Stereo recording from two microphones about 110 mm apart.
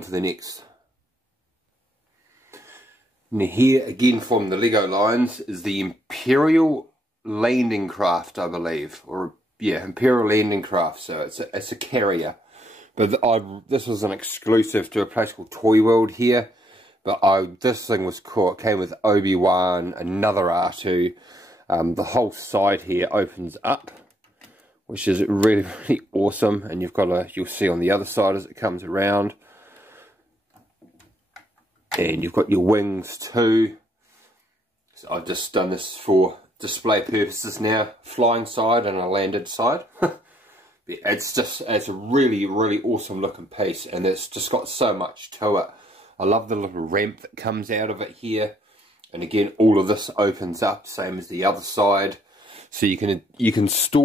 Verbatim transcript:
for the next. Now here again from the Lego lines is the Imperial Landing Craft, I believe, or yeah, Imperial Landing Craft. So it's a, it's a carrier, but I, this was an exclusive to a place called Toy World here. But I, this thing was cool. It came with Obi-Wan, another R two. Um, the whole side here opens up, which is really, really awesome. And you've got a, you'll see on the other side as it comes around. And you've got your wings too. So I've just done this for display purposes now. Flying side and a landed side. It's just, it's a really, really awesome looking piece. And it's just got so much to it. I love the little ramp that comes out of it here. And again, all of this opens up, same as the other side. So you can, you can store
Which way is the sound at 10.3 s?
35° right (ahead or behind).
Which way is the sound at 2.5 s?
25° right (ahead or behind).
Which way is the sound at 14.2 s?
25° left (ahead or behind).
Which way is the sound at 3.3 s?
20° right (ahead or behind).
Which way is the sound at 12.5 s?
90° right.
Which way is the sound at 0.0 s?
30° right (ahead or behind).